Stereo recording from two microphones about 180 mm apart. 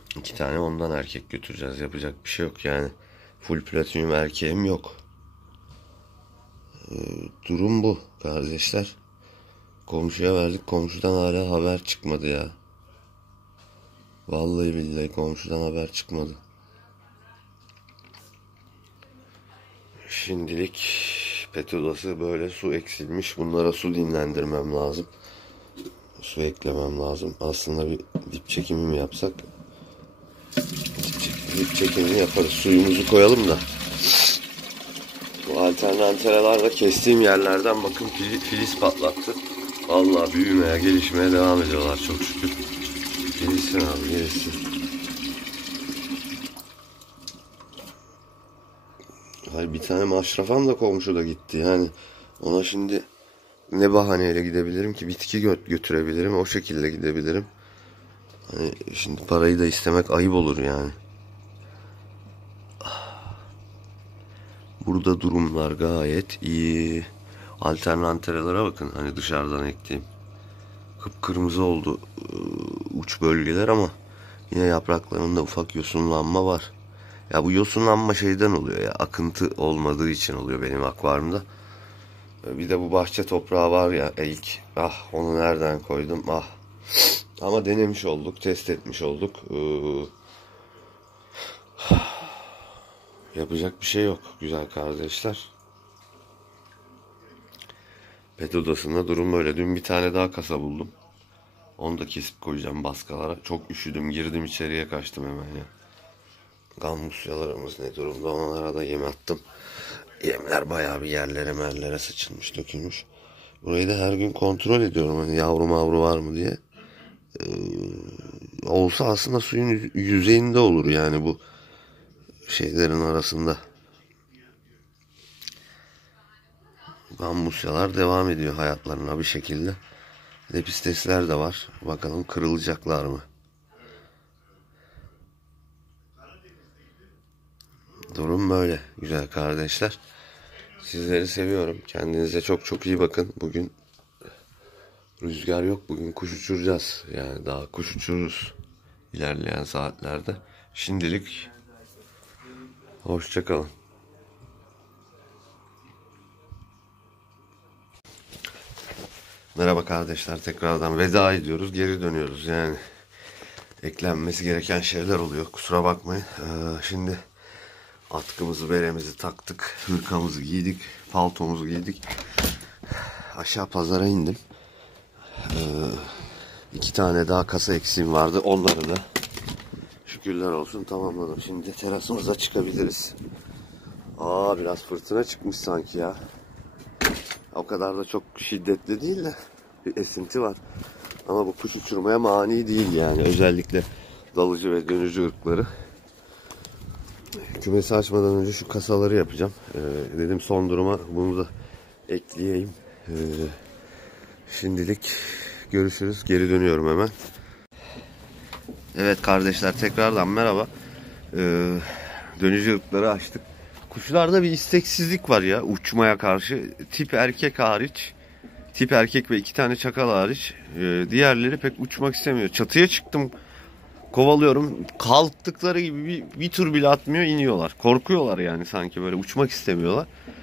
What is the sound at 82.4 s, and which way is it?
Speech, 10° right (ahead or behind).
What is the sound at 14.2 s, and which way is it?
Speech, 55° right (ahead or behind).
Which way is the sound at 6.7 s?
60° right (ahead or behind).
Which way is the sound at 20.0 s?
10° right (ahead or behind).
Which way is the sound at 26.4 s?
35° right (ahead or behind).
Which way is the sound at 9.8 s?
50° right (ahead or behind).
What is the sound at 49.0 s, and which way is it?
Speech, 60° right (ahead or behind).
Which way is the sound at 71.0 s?
10° right (ahead or behind).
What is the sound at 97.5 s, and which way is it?
Chewing, 20° right (ahead or behind).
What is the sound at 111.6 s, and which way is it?
Speech, 35° right (ahead or behind).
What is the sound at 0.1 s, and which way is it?
Speech, centre (ahead or behind).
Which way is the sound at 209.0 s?
Centre (ahead or behind).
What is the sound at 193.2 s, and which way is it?
Speech, 45° left (ahead or behind).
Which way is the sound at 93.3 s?
30° right (ahead or behind).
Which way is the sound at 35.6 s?
40° right (ahead or behind).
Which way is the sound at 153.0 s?
15° right (ahead or behind).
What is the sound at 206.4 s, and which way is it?
Speech, centre (ahead or behind).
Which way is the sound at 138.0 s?
15° right (ahead or behind).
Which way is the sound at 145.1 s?
30° right (ahead or behind).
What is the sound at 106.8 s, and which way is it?
Speech, 15° right (ahead or behind).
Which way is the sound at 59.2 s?
30° right (ahead or behind).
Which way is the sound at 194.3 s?
15° left (ahead or behind).